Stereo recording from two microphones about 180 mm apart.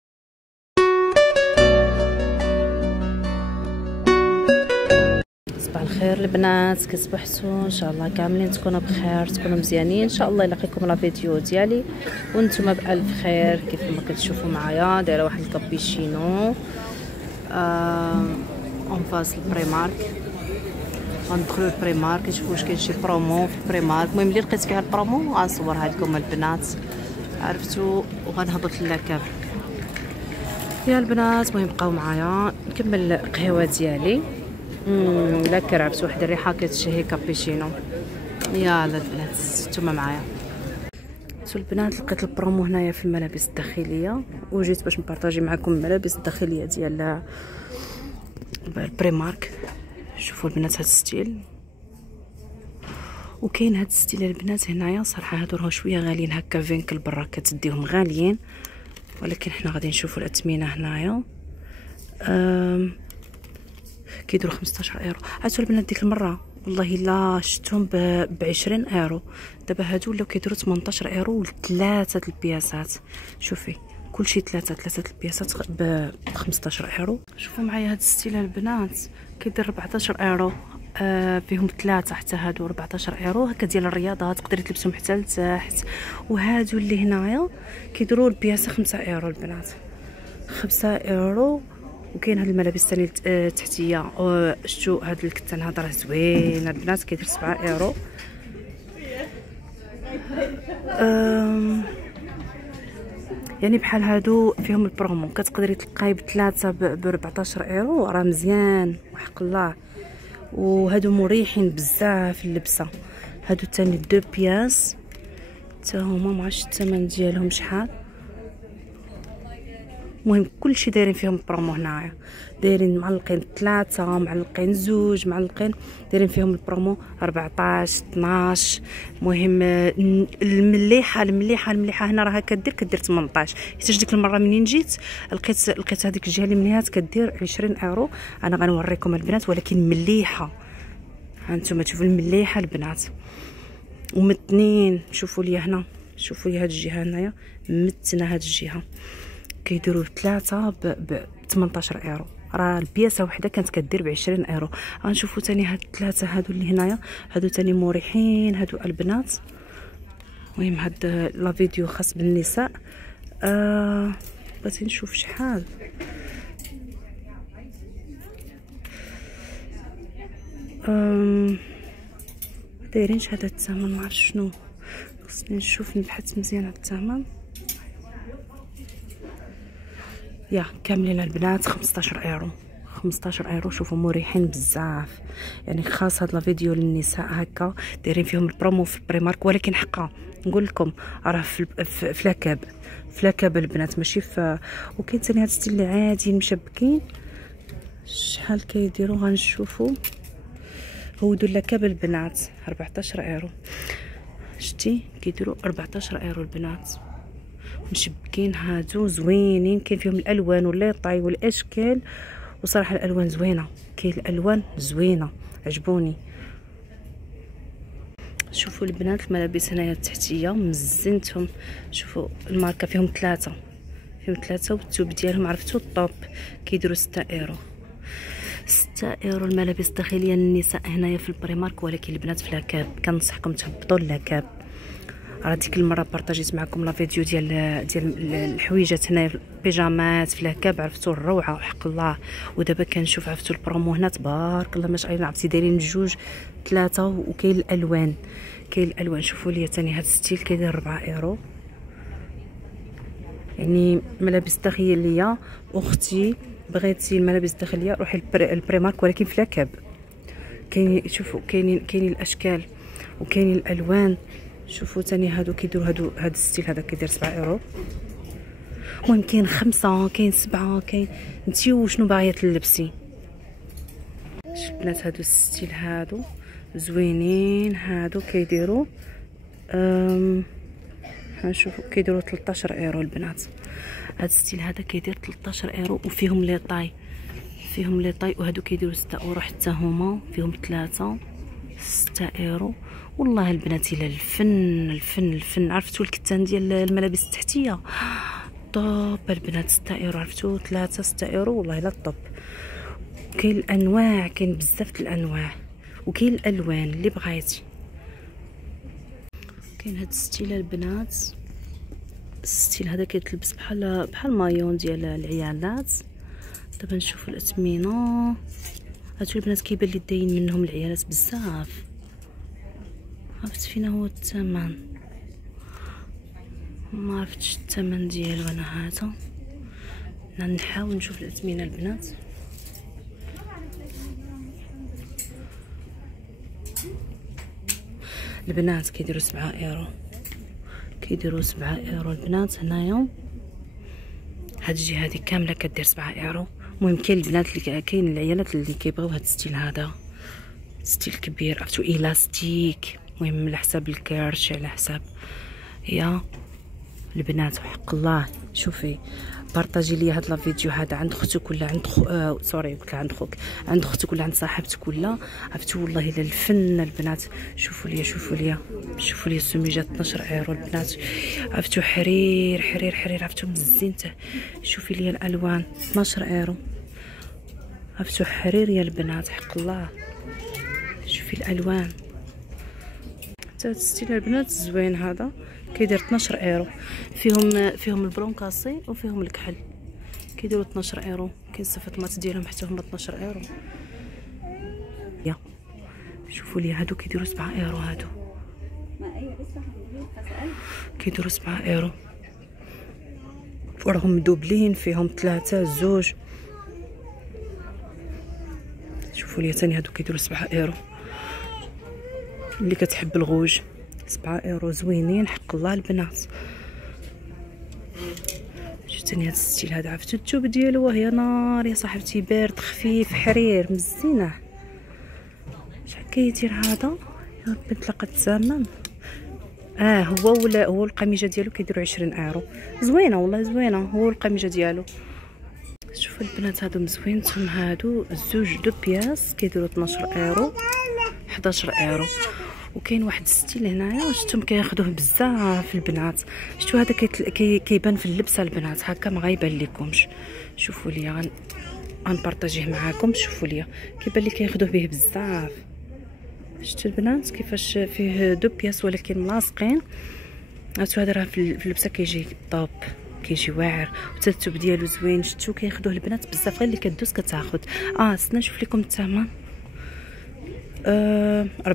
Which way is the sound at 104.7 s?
10° right (ahead or behind).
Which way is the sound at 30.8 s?
5° right (ahead or behind).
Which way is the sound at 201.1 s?
40° right (ahead or behind).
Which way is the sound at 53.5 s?
10° right (ahead or behind).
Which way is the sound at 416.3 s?
20° left (ahead or behind).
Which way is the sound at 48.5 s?
5° right (ahead or behind).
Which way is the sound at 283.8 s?
10° right (ahead or behind).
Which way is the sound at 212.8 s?
15° right (ahead or behind).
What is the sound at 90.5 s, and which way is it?
Speech, 20° right (ahead or behind).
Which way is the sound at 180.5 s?
25° right (ahead or behind).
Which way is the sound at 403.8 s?
15° right (ahead or behind).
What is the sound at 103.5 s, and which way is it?
Speech, 15° right (ahead or behind).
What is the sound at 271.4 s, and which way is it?
Speech, 15° left (ahead or behind).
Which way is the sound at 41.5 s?
5° right (ahead or behind).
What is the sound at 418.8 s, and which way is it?
A woman's voice, 5° right (ahead or behind).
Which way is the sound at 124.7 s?
Centre (ahead or behind).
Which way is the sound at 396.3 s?
10° right (ahead or behind).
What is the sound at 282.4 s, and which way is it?
Speech, 10° right (ahead or behind).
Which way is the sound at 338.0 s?
25° right (ahead or behind).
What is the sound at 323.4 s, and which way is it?
Speech, centre (ahead or behind).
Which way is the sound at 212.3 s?
15° right (ahead or behind).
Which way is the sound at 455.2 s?
20° left (ahead or behind).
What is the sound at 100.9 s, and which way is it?
A woman's voice, 10° right (ahead or behind).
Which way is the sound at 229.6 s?
Centre (ahead or behind).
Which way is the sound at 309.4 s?
Centre (ahead or behind).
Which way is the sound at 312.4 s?
Centre (ahead or behind).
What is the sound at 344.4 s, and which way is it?
Speech, 5° right (ahead or behind).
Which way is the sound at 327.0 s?
10° right (ahead or behind).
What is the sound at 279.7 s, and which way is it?
Speech, 5° right (ahead or behind).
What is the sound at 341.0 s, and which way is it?
Speech, 20° right (ahead or behind).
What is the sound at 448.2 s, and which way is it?
Speech, 10° right (ahead or behind).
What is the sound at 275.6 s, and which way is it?
A woman's voice, centre (ahead or behind).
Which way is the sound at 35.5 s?
5° left (ahead or behind).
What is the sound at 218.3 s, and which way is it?
Speech, centre (ahead or behind).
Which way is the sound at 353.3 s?
10° right (ahead or behind).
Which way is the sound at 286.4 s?
5° left (ahead or behind).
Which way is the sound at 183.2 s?
15° right (ahead or behind).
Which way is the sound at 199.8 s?
15° right (ahead or behind).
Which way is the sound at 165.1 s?
15° right (ahead or behind).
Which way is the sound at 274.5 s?
Centre (ahead or behind).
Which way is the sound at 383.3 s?
5° right (ahead or behind).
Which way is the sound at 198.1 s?
25° right (ahead or behind).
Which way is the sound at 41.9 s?
15° right (ahead or behind).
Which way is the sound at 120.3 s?
10° right (ahead or behind).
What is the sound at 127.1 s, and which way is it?
Speech, 10° right (ahead or behind).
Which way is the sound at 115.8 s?
10° right (ahead or behind).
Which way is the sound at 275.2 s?
25° right (ahead or behind).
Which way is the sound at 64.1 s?
5° right (ahead or behind).